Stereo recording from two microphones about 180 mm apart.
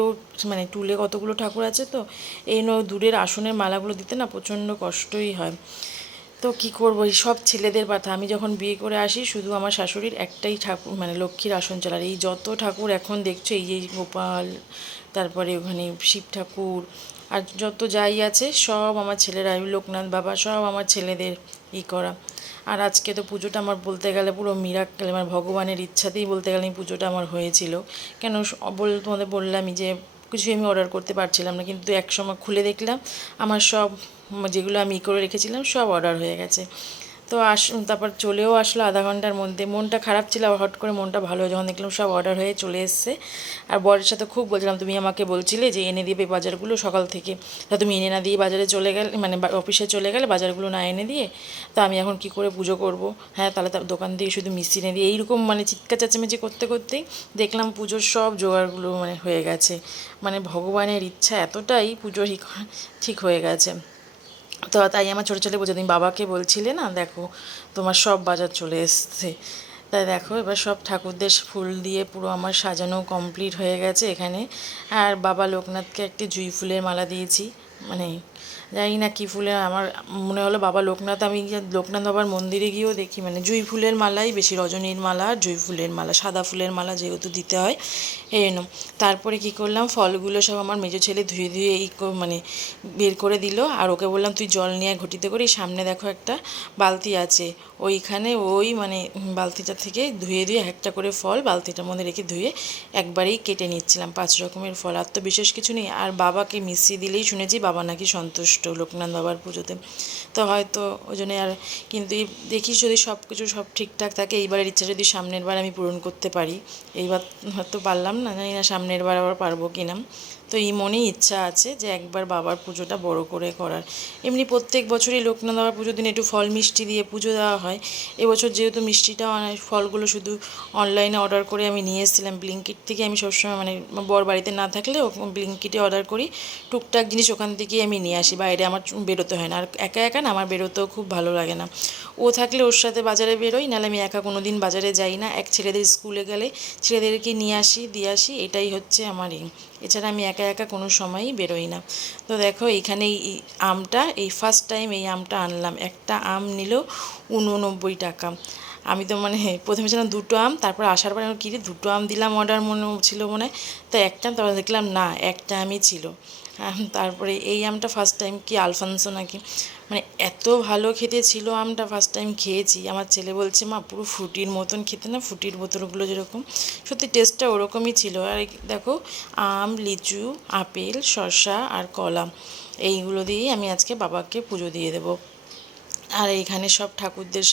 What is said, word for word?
মানে টুলে কতগুলো ঠাকুর আছে তো এই দূরের আসনের মালাগুলো দিতে না প্রচণ্ড কষ্টই হয়। তো কি করব, এই সব ছেলেদের কথা। আমি যখন বিয়ে করে আসি শুধু আমার শাশুড়ির একটাই ঠাকুর মানে লক্ষ্মীর আসন চালার। এই যত ঠাকুর এখন দেখছো এই যে গোপাল, তারপরে ওখানে শিব ঠাকুর আর যত যাই আছে সব আমার ছেলেরা, লোকনাথ বাবা সব আমার ছেলেদের ই করা। আর আজকে তো পুজোটা আমার বলতে গেলে পুরো মিরাক্কেল, আমার ভগবানের ইচ্ছাতেই বলতে গেলে এই পুজোটা আমার হয়েছিল। কেন বল তোমাদের বললামই যে কিছুই আমি অর্ডার করতে পারছিলাম না, কিন্তু এক সময় খুলে দেখলাম আমার সব যেগুলো আমি ই করে রেখেছিলাম সব অর্ডার হয়ে গেছে। তো আস তারপর চলেও আসলো আধা ঘন্টার মধ্যে। মনটা খারাপ ছিল, আবার হট করে মনটা ভালো যখন দেখলাম সব অর্ডার হয়ে চলে এসছে। আর বরের সাথে খুব বলছিলাম, তুমি আমাকে বলছিলে যে এনে দিবে বাজারগুলো সকাল থেকে, তা তুমি এনে না দিয়ে বাজারে চলে গেলে মানে অফিসে চলে গেলে বাজারগুলো না এনে দিয়ে, তো আমি এখন কি করে পুজো করব? হ্যাঁ তাহলে তার দোকান দিয়ে শুধু মিষ্টি এনে দিয়ে, এইরকম মানে চিৎকার চেঁচামেচি করতে করতেই দেখলাম পুজোর সব জোগাড়গুলো মানে হয়ে গেছে। মানে ভগবানের ইচ্ছা এতটাই পুজো ঠিক হয়ে গেছে। তো তাই আমার ছোটো ছেলে বলছে, তুমি বাবাকে বলছিলে না, দেখো তোমার সব বাজার চলে এসছে। তাই দেখো এবার সব ঠাকুরদের ফুল দিয়ে পুরো আমার সাজানো কমপ্লিট হয়ে গেছে এখানে। আর বাবা লোকনাথকে একটি জুঁই ফুলের মালা দিয়েছি, মানে জানি না কী ফুলের, আমার মনে হলো বাবা লোকনাথ, আমি লোকনাথ বাবার মন্দিরে গিয়েও দেখি মানে জুঁই ফুলের মালাই বেশি, রজনীর মালা আর জুঁই ফুলের মালা, সাদা ফুলের মালা যেহেতু দিতে হয় এই জন্য। তারপরে কি করলাম, ফলগুলো সব আমার মেজো ছেলে ধুয়ে ধুয়ে এই মানে বের করে দিল। আর ওকে বললাম তুই জল নিয়ে ঘটিতে করে সামনে দেখো একটা বালতি আছে, ওইখানে ওই মানে বালতিটা থেকে ধুয়ে ধুয়ে একটা করে ফল বালতিটার মধ্যে রেখে ধুয়ে একবারেই কেটে নিচ্ছিলাম পাঁচ রকমের ফল। আর তো বিশেষ কিছু নেই। আর বাবাকে মিশিয়ে দিলেই শুনেছি বাবা নাকি সন্তুষ্ট লোকনাথ বাবার পুজোতে, তো হয়তো ওই জন্যে। আর কিন্তু দেখি যদি সব কিছু সব ঠিকঠাক থাকে, এইবারের ইচ্ছা যদি সামনের বার আমি পূরণ করতে পারি, এইবার হয়তো পারলাম না, জানি না সামনের বার আবার পারবো কিনা। তো এই মনেই ইচ্ছা আছে যে একবার বাবার পুজোটা বড় করে করার। এমনি প্রত্যেক বছরই লোকনাথ বাবার পুজোর দিন একটু ফল মিষ্টি দিয়ে পুজো দেওয়া হয়। এবছর যেহেতু মিষ্টিটা ফলগুলো শুধু অনলাইনে অর্ডার করে আমি নিয়ে এসেছিলাম ব্লিঙ্কিট থেকে, আমি সবসময় মানে বর বাড়িতে না থাকলে ব্লিঙ্কিটে অর্ডার করি, টুকটাক জিনিস ওখান থেকেই আমি নিয়ে আসি, বাইরে আমার বেরোতে হয় না। আর একা একা না আমার বেরোতেও খুব ভালো লাগে না, ও থাকলে ওর সাথে বাজারে বেরোই, নাহলে আমি একা কোনো দিন বাজারে যাই না। এক ছেলেদের স্কুলে গেলে ছেলেদেরকে নিয়ে আসি দিয়ে আসি, এটাই হচ্ছে আমার এই, এছাড়া আমি একা একা কোনো সময়ই বেরোই না। তো দেখো এইখানে এই আমটা, এই ফার্স্ট টাইম এই আমটা আনলাম, একটা আম নিল উননব্বই টাকা। আমি তো মানে প্রথমে ছিলাম দুটো আম, তারপর আসার পরে কিনে দুটো আম দিলাম অর্ডার মনে ছিল মনে হয়, তো একটা তারপর দেখলাম না একটা আমই ছিল। তারপরে এই আমটা ফার্স্ট টাইম, কি আলফানসো নাকি, মানে এত ভালো খেতে ছিল আমটা, ফার্স্ট টাইম খেয়েছি। আমার ছেলে বলছে মা পুরো ফ্রুটির মতন খেতে, না ফ্রুটির বোতলগুলো যেরকম, সত্যি টেস্টটা ওরকমই ছিল। আর দেখো আম, লিচু, আপেল, শসা আর কলা, এইগুলো দিয়েই আমি আজকে বাবাকে পুজো দিয়ে দেবো। আর এইখানে সব ঠাকুরদের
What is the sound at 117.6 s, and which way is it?
Speech, 5° right (ahead or behind).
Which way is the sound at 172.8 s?
5° right (ahead or behind).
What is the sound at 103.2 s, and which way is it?
A woman's voice, 40° right (ahead or behind).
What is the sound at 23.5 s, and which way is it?
Speech, 5° right (ahead or behind).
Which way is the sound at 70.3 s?
5° right (ahead or behind).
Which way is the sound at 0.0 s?
10° right (ahead or behind).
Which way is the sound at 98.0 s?
5° right (ahead or behind).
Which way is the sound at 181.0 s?
Centre (ahead or behind).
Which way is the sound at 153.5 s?
5° right (ahead or behind).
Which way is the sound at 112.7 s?
Centre (ahead or behind).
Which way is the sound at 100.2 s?
Centre (ahead or behind).